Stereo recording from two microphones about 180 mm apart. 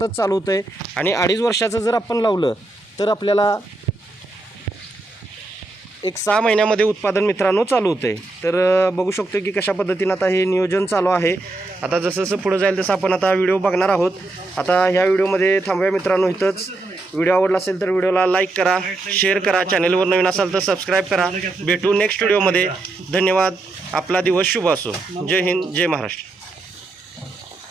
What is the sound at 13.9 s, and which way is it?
Speech, 10° left (ahead or behind).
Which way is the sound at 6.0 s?
15° left (ahead or behind).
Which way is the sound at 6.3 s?
5° left (ahead or behind).